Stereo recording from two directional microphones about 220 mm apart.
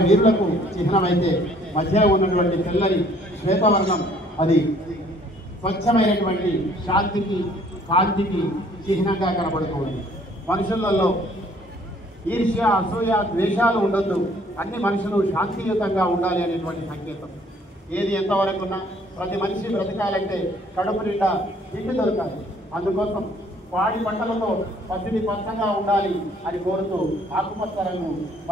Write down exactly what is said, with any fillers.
వీరులకు చిహ్నమైతే మధ్య ఉన్నటువంటి తెల్లని శ్వేతవర్ణం అది స్వచ్ఛమైనటువంటి శాంతికి కాంతికి చిహ్నంగా కనబడుతుంది. మనుషులలో ఈర్ష్య అసూయ ద్వేషాలు ఉండొద్దు, అన్ని మనుషులు శాంతియుతంగా ఉండాలి అనేటువంటి సంకేతం. ఏది ఎంతవరకు ఉన్నా ప్రతి మనిషి బ్రతకాలంటే కడుపు నిండా తిండి దొరకాలి. అందుకోసం పాడి పంటలతో పసిడి పచ్చగా ఉండాలి అని కోరుతూ ఆకుపచ్చ రంగు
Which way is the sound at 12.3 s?
5° left (ahead or behind).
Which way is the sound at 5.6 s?
25° left (ahead or behind).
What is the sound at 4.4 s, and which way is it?
A man's voice, 25° left (ahead or behind).